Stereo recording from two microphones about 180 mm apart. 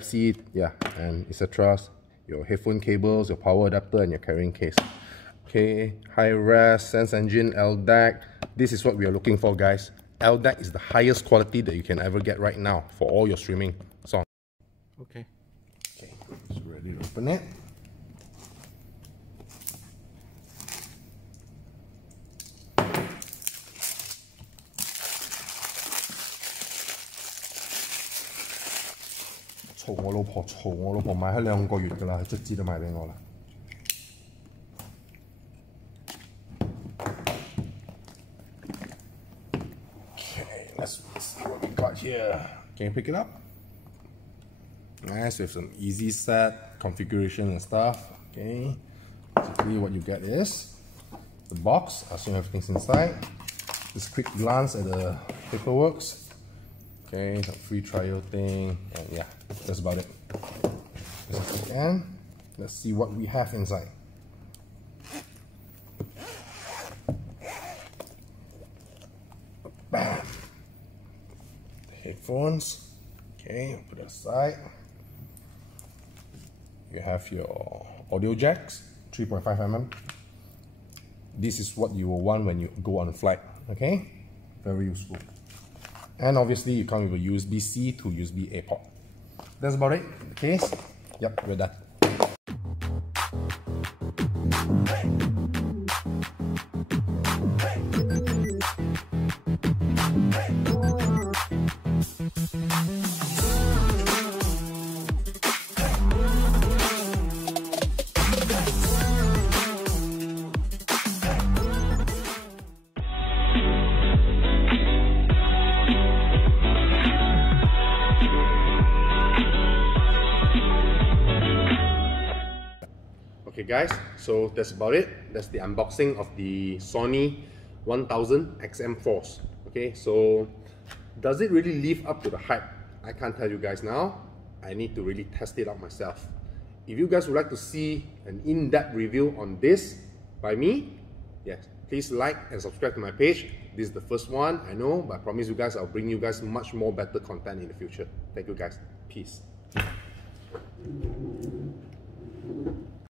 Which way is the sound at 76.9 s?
30° left (ahead or behind).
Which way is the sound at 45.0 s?
55° left (ahead or behind).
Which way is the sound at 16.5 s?
30° left (ahead or behind).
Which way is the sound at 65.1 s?
Centre (ahead or behind).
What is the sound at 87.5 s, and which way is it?
Speech, 30° left (ahead or behind).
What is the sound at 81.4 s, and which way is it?
Speech, 35° left (ahead or behind).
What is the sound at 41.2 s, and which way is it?
Drawer open or close, 25° left (ahead or behind).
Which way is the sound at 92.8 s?
Centre (ahead or behind).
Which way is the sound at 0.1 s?
60° left (ahead or behind).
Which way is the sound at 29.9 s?
30° left (ahead or behind).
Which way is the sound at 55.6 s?
30° left (ahead or behind).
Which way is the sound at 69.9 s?
30° left (ahead or behind).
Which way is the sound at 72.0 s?
35° left (ahead or behind).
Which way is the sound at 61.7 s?
25° left (ahead or behind).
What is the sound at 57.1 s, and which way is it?
Speech, 30° left (ahead or behind).